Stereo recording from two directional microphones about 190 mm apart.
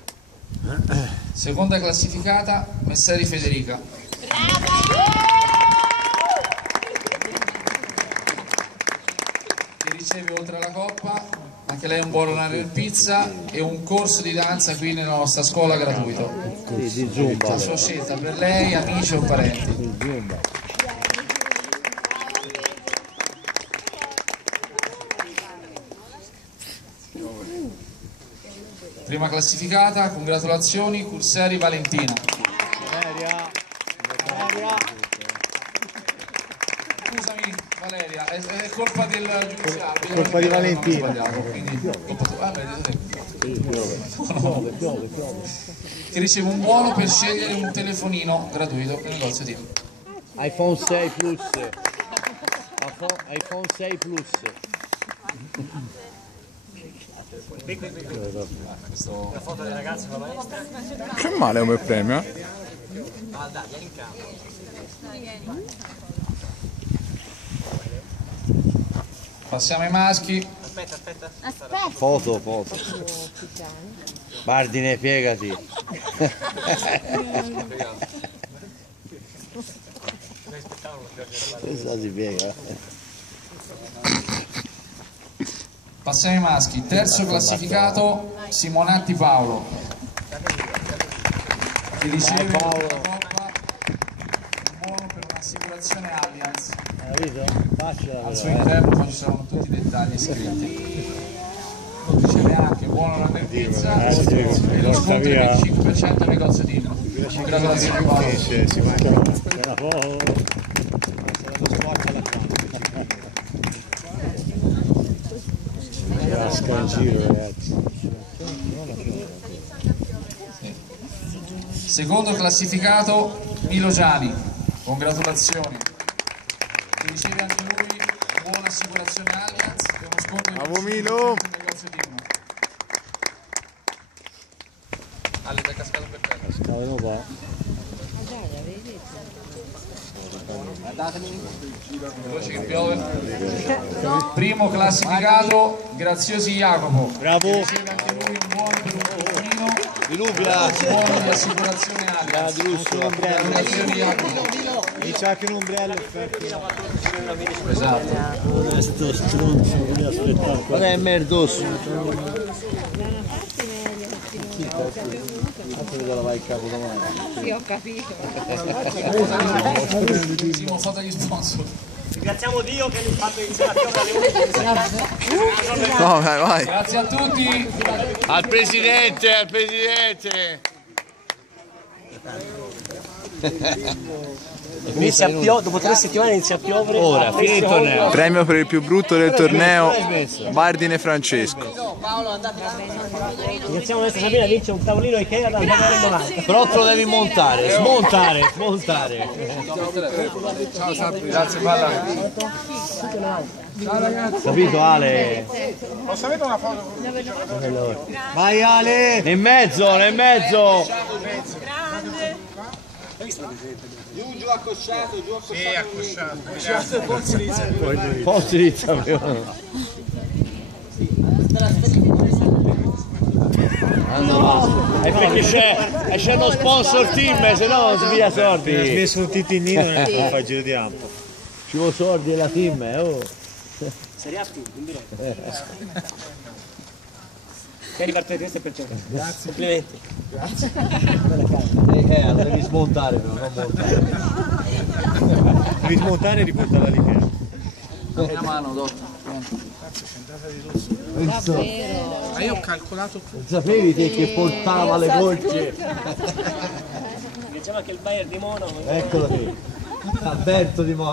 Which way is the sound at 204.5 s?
40° left (ahead or behind).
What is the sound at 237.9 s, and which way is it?
Speech, 45° left (ahead or behind).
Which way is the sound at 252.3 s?
25° left (ahead or behind).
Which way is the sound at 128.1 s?
50° right (ahead or behind).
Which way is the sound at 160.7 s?
35° left (ahead or behind).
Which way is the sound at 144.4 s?
55° right (ahead or behind).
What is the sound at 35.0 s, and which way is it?
Applause, 45° right (ahead or behind).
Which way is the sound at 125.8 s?
45° left (ahead or behind).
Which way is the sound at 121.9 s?
55° right (ahead or behind).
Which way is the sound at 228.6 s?
50° right (ahead or behind).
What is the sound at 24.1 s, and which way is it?
Clapping, 55° right (ahead or behind).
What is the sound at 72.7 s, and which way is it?
Speech, 40° left (ahead or behind).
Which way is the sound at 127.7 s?
50° right (ahead or behind).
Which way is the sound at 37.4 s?
50° right (ahead or behind).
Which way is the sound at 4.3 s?
35° left (ahead or behind).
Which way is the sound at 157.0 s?
55° right (ahead or behind).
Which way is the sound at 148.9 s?
60° right (ahead or behind).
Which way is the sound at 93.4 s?
50° right (ahead or behind).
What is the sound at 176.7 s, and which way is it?
Speech, 40° right (ahead or behind).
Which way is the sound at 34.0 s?
50° right (ahead or behind).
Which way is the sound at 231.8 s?
30° left (ahead or behind).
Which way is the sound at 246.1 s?
55° right (ahead or behind).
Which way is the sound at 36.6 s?
45° right (ahead or behind).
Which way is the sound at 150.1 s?
35° left (ahead or behind).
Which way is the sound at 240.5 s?
30° left (ahead or behind).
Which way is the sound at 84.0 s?
5° left (ahead or behind).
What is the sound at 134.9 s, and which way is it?
Run, 40° left (ahead or behind).